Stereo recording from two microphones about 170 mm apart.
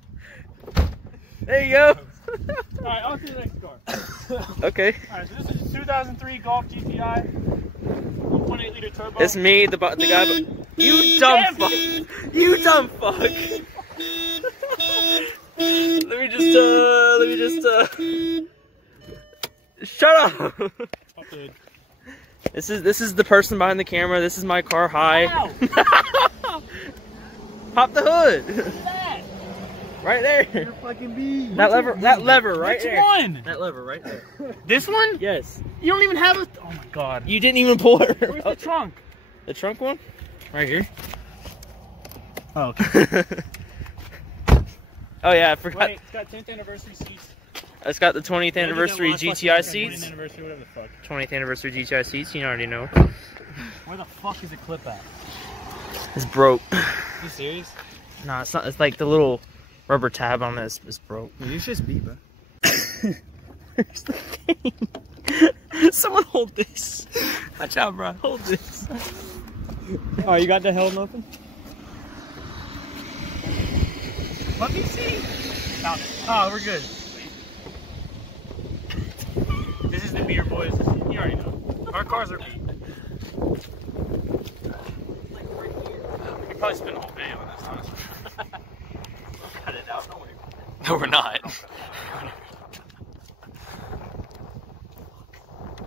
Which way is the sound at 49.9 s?
55° left (ahead or behind).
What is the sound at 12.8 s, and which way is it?
Speech, 30° left (ahead or behind).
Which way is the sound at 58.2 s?
10° right (ahead or behind).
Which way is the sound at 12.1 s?
15° left (ahead or behind).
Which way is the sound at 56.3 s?
10° right (ahead or behind).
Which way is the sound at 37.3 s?
40° left (ahead or behind).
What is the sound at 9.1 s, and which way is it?
Speech, 15° right (ahead or behind).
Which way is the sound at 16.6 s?
65° left (ahead or behind).